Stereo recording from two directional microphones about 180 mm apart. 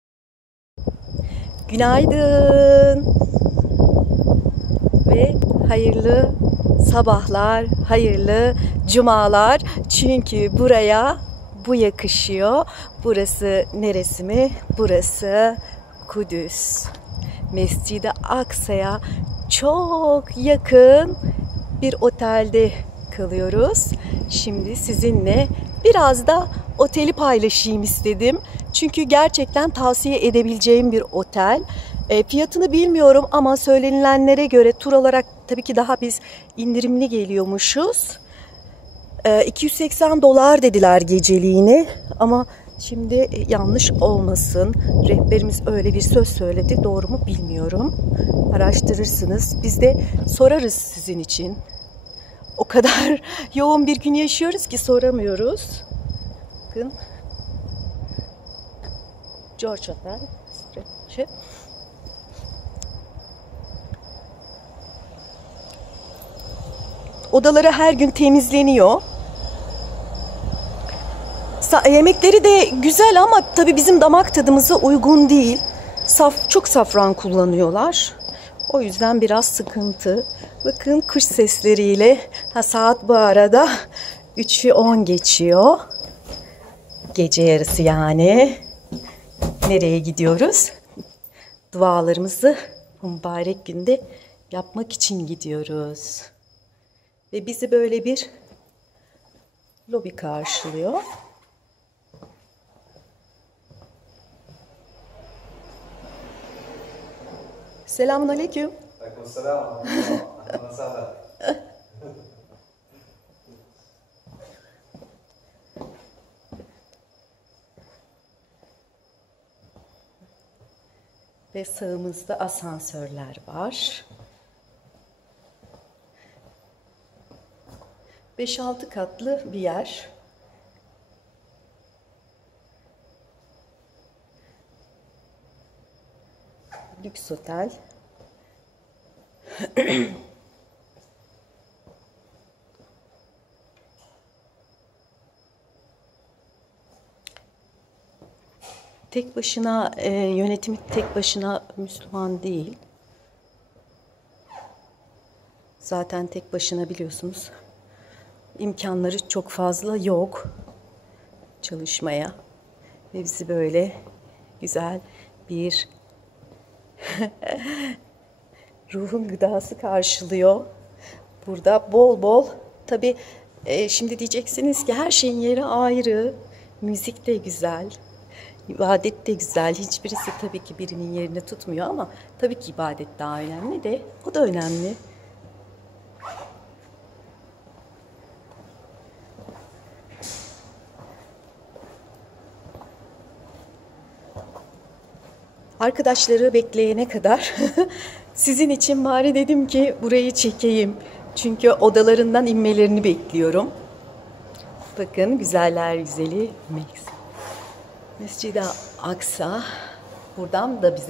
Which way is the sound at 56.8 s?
5° right (ahead or behind).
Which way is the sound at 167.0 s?
5° right (ahead or behind).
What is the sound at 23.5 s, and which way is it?
Speech, 5° right (ahead or behind).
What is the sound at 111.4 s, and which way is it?
Hiccup, 20° right (ahead or behind).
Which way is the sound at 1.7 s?
5° right (ahead or behind).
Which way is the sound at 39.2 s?
10° right (ahead or behind).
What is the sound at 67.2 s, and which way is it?
Speech, 5° right (ahead or behind).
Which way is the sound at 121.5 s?
Centre (ahead or behind).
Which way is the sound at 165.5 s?
10° right (ahead or behind).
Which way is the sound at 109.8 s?
15° right (ahead or behind).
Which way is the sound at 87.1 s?
Centre (ahead or behind).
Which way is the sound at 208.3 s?
Centre (ahead or behind).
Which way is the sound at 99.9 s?
5° left (ahead or behind).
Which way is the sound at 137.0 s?
25° right (ahead or behind).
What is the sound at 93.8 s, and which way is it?
A woman's voice, centre (ahead or behind).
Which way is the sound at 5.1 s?
10° right (ahead or behind).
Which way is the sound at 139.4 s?
5° right (ahead or behind).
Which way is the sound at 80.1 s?
20° left (ahead or behind).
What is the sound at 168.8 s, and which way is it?
A woman's voice, 10° right (ahead or behind).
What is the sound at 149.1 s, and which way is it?
Speech, centre (ahead or behind).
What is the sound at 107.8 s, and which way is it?
A woman's voice, 20° right (ahead or behind).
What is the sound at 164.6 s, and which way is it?
A woman's voice, 5° right (ahead or behind).